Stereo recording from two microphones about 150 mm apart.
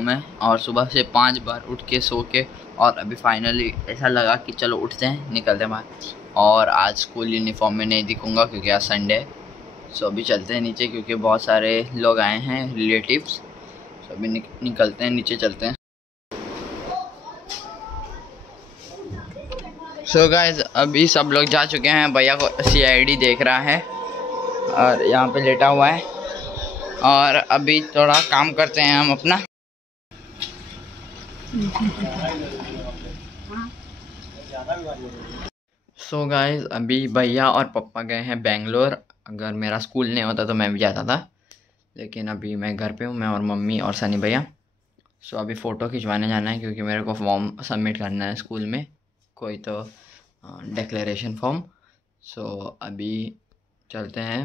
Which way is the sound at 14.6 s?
10° right (ahead or behind).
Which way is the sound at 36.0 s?
Centre (ahead or behind).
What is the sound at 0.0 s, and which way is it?
Speech, 10° right (ahead or behind).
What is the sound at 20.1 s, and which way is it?
A man's voice, 20° left (ahead or behind).